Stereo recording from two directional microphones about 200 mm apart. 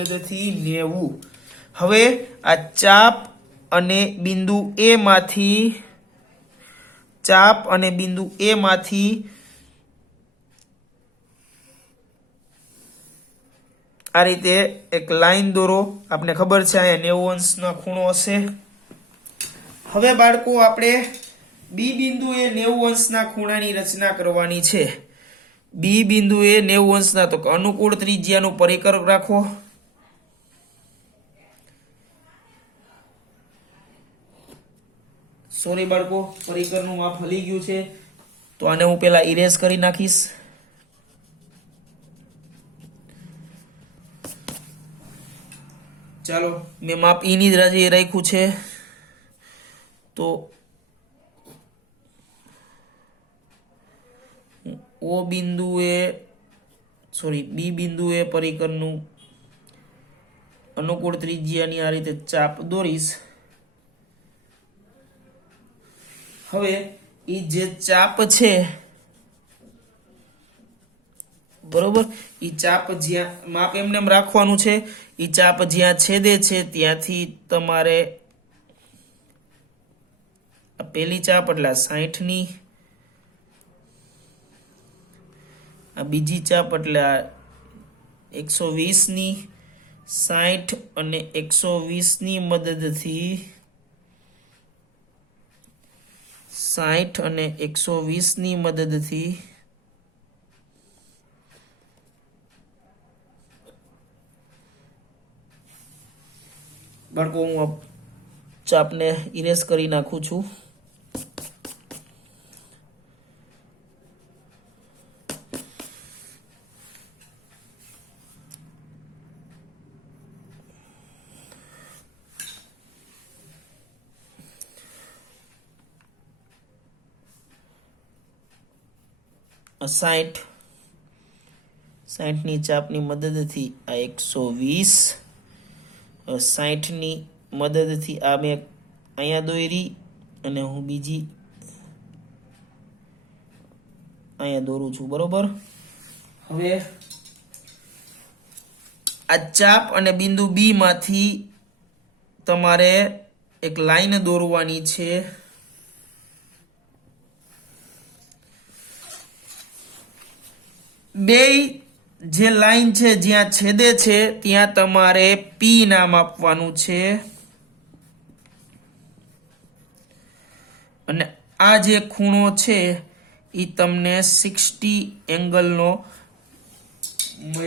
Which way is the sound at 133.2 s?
40° right (ahead or behind).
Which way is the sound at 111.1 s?
Centre (ahead or behind).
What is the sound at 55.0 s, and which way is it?
Speech, 55° right (ahead or behind).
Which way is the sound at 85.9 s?
50° right (ahead or behind).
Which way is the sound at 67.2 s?
55° right (ahead or behind).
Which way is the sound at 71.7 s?
40° right (ahead or behind).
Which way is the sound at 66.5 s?
50° right (ahead or behind).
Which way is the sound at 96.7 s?
55° right (ahead or behind).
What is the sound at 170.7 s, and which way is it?
Speech, 55° right (ahead or behind).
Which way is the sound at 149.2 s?
55° right (ahead or behind).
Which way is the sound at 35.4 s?
45° right (ahead or behind).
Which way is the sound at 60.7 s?
55° right (ahead or behind).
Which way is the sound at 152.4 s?
55° right (ahead or behind).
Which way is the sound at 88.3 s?
50° right (ahead or behind).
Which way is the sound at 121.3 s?
40° right (ahead or behind).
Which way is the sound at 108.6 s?
35° right (ahead or behind).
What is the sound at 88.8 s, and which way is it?
Speech, 45° right (ahead or behind).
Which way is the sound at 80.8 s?
50° right (ahead or behind).